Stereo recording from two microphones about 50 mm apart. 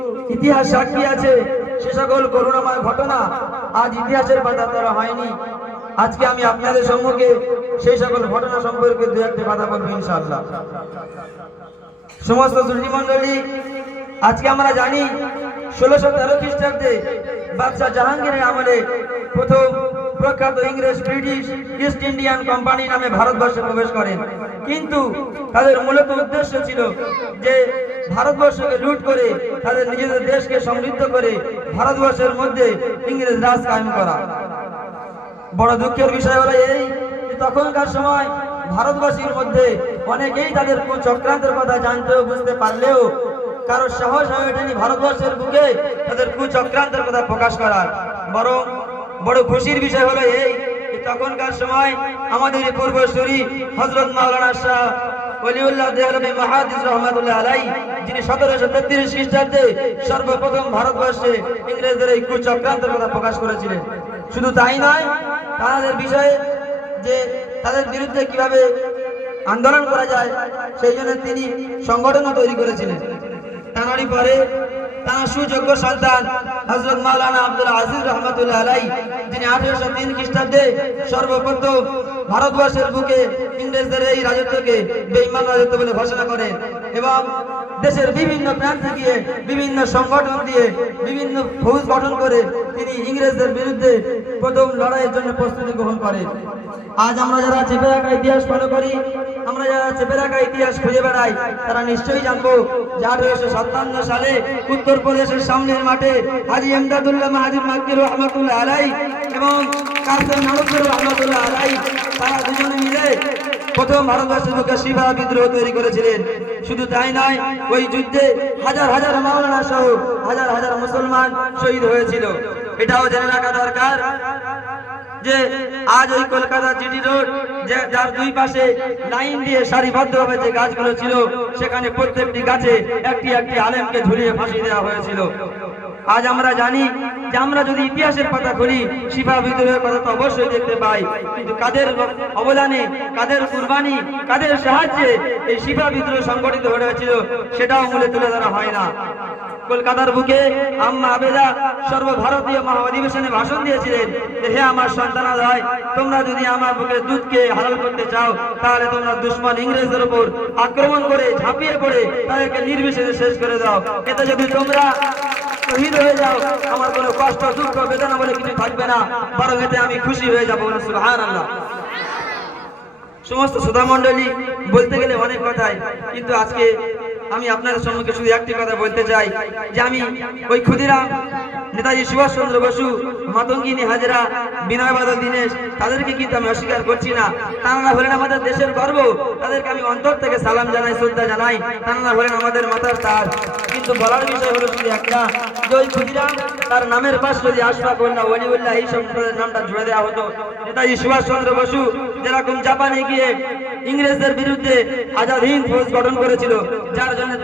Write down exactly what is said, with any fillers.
ইতিহাস সাক্ষী আছে সে সকল করুণাময় ঘটনা আজ ইতিহাসের পাতা দ্বারা হয়নি। আজকে আমি আপনাদের সম্মুখে সেই সকল ঘটনা সম্পর্কে দু একটা কথা বলবো ইনশাআল্লাহ। সমস্ত সুধী মণ্ডলী, আজকে আমরা জানি ষোলোশো তেরো খ্রিস্টাব্দে বাদশাহ জাহাঙ্গীরের আমলে প্রথম প্রখ্যাত ইংরেজ ব্রিটিশ ইস্ট ইন্ডিয়ান কোম্পানি নামে ভারতবর্ষে প্রবেশ করেন। কিন্তু তাদের মূলত উদ্দেশ্য ছিল যে ভারতবর্ষকে লুট করে তাদের নিজেদের দেশকে সমৃদ্ধ করে ভারতবর্ষের মধ্যে ইংরেজ রাজ কায়েম করা। বড় দুঃখের বিষয় হলো এই, তখনকার সময় ভারতবাসীর মধ্যে অনেকেই তাদের কুচক্রান্তের কথা জানতেও বুঝতে পারলেও কারো সাহস হয়ে ওঠেনি ভারতবর্ষের বুকে তাদের কুচক্রান্তের কথা প্রকাশ করার। বরং বড় খুশির বিষয় হলো এই, তখনকার সময় আমাদের পূর্বসূরি হযরত মাওলানা শাহ ওলিউল্লাহ দেহলভী মুহাদ্দিস রাহমাতুল্লাহ আলাইহি, যিনি সতেরোশো তেত্রিশ খ্রিস্টাব্দে সর্বপ্রথম ভারতবর্ষে ইংরেজদের এই কুচক্রান্তের কথা প্রকাশ করেছিলেন। শুধু তাই নয়, তাদের বিষয়ে যে তাদের বিরুদ্ধে কিভাবে আন্দোলন করা যায় সেই জন্য তিনি সংগঠনও তৈরি করেছিলেন। তারই পরে তার সুযোগ্য সন্তান হযরত মাওলানা আব্দুল আজিজ রহমাতুল্লাহ আলাইহি, যিনি আঠারোশো তিন খ্রিস্টাব্দে সর্বপ্রথম ভারতবর্ষের বুকে ইংরেজদের এই রাজত্বকে বেঈমান রাজত্ব বলে ঘোষণা করেন এবং দেশের বিভিন্ন প্রান্তে গিয়ে বিভিন্ন সংগঠন দিয়ে বিভিন্ন ফৌজ গঠন করে তিনি ইংরেজদের বিরুদ্ধে প্রথম লড়াইয়ের জন্য প্রস্তুতি গ্রহণ করেন। আজ আমরা যারা চেপে রাখা ইতিহাস ফলো করি, আমরা যারা চেপে রাখা ইতিহাস খুঁজে বেড়াই, তারা নিশ্চয়ই জানবো যে আঠারোশো সাতান্ন সালে উত্তরপ্রদেশের সামনের মাঠে হাজী ইমদাদুল্লাহ মাহাজির মাক্কি রহমাতুল্লাহ আলাইহি এবং কাসেম নানুতুর রহমাতুল্লাহ আলাইহি তারা দুজনে মিলে প্রথম ভারতবর্ষের বুকে শিবা বিদ্রোহ তৈরি করেছিলেন। শুধু তাই নয়, ওই যুদ্ধে হাজার হাজার মাওলানা সহ হাজার হাজার মুসলমান শহীদ হয়েছিল। এটাও জেনে রাখা দরকার যে আজ ওই কলকাতা জিটি রোড যার দুই পাশে লাইন দিয়ে সারিবদ্ধভাবে যে গাছগুলো ছিল, সেখানে প্রত্যেকটি গাছে একটি একটি আলেমকে ঝুলিয়ে ফাঁসি দেওয়া হয়েছিল। আজ আমরা জানি যে আমরা যদি ইতিহাসের পাতা খুলি শিফা বিদ্রোহের কথা তো অবশ্যই দেখতে পাই, কিন্তু কাদের অবদানে, কাদের কুরবানি, কাদের সাহায্যে এই শিফা বিদ্রোহ সংগঠিত হয়েছিল সেটাও মূলে তুলে ধরা হয় না। কলকাতার বুকে আম্মা আবেদা সর্বভারতীয় মহা অধিবেশনে ভাষণ দিয়েছিলেন, হে আমার সন্তানাদয়, তোমরা যদি আমার বুকে দুধকে হালাল করতে চাও তাহলে তোমরা দুশ্মন ইংরেজদের উপর আক্রমণ করে ঝাঁপিয়ে পড়ে তাদেরকে নির্বিশেষে শেষ করে দাও। এতে যদি তোমরা শহীদ হয়ে যাও আমার কোনো কষ্ট দুঃখ বেদনা বলে কিছু থাকবে না, বরং এতে আমি খুশি হয়ে যাবো। সুবহানাল্লাহ। সমস্ত শ্রোতা মণ্ডলী, বলতে গেলে অনেক কথাই, কিন্তু আজকে আমি আপনাদের সম্মুখে শুধু একটি কথা বলতে চাই যে আমি ওই ক্ষুদিরাম, নেতাজি সুভাষচন্দ্র বসু, মাতঙ্গিনী হাজরা, বিনয় বাদল দীনেশ তাদেরকে কিন্তু আমি অস্বীকার করছি না। তাঁরা হলেন আমাদের দেশের গর্ব, তাদেরকে আমি অন্তর থেকে সালাম জানাই, শ্রদ্ধা জানাই। তাঁরা হলেন আমাদের মাতার তাজ। কিন্তু বলার বিষয় হলো শুধু একটা, যে ওই ক্ষুদিরাম তার নামের পাশ যদি আশফাকুল্লাহ, ওলিউল্লাহ এই সব নামটা জুড়ে দেওয়া হতো, নেতাজি সুভাষচন্দ্র বসু যেরকম জাপানে গিয়ে ইংরেজদের বিরুদ্ধে আজাদ হিন্দ ফৌজ গঠন করেছিল, যার জন্য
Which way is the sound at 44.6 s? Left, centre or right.
Left.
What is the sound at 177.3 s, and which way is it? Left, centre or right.
A man's voice, left.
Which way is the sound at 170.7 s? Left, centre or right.
Left.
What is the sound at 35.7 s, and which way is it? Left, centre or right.
A man's voice, left.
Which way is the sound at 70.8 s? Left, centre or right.
Left.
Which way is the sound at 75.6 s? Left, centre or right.
Left.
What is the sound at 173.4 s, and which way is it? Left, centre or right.
A man's voice, left.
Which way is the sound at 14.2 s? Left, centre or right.
Left.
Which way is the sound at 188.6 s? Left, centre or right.
Left.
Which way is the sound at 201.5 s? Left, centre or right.
Left.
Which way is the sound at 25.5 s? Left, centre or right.
Left.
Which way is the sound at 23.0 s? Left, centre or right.
Left.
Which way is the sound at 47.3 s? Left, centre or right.
Left.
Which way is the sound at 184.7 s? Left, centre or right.
Left.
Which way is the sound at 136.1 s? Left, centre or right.
Left.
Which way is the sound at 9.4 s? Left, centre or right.
Left.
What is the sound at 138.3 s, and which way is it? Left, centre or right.
A man's voice, left.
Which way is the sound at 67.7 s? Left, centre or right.
Left.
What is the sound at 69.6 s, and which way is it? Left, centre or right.
A man's voice, left.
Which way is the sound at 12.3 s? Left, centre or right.
Left.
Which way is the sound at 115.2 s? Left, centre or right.
Left.